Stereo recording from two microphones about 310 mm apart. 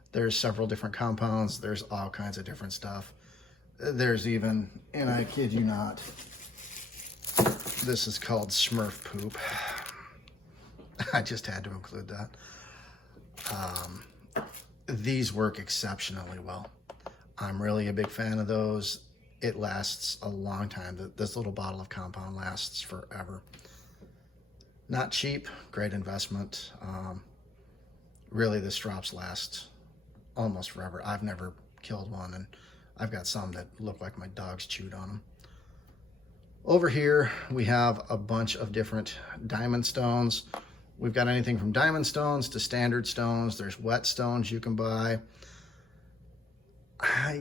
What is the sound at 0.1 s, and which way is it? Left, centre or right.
Speech, centre.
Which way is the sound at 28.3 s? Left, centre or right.
Centre.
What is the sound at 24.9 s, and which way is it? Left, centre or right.
Speech, centre.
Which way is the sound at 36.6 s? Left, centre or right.
Centre.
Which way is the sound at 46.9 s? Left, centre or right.
Centre.